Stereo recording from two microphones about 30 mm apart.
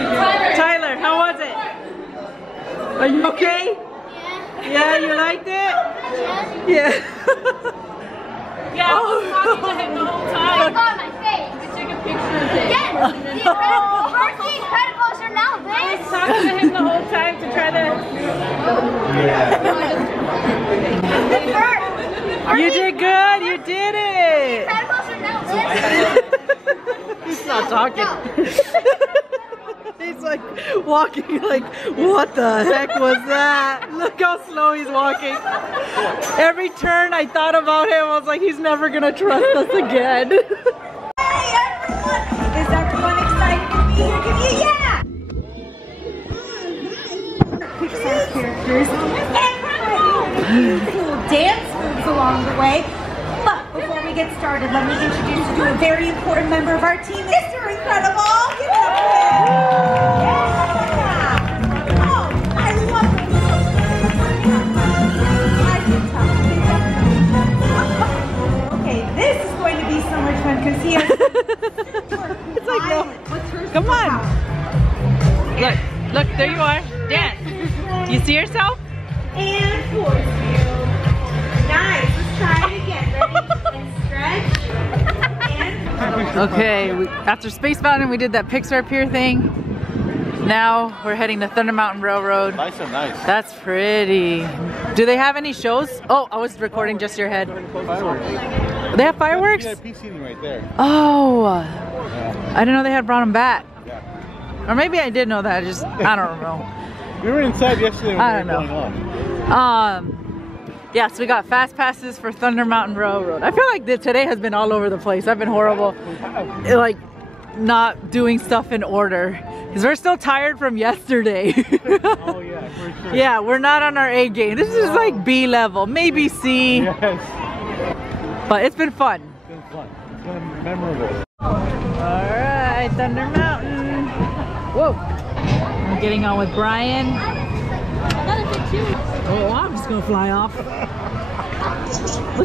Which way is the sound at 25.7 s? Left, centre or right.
Centre.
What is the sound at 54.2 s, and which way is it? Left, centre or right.
A woman's voice, centre.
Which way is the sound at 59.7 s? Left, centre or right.
Centre.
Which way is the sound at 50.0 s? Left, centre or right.
Centre.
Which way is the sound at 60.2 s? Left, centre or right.
Left.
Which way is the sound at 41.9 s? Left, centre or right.
Left.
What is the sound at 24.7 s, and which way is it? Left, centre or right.
Chatter, right.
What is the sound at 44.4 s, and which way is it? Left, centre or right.
Children playing, left.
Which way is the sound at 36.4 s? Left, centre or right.
Centre.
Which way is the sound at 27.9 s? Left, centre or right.
Left.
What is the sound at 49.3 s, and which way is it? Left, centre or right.
Chatter, left.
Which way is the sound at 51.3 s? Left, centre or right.
Centre.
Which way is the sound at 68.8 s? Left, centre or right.
Left.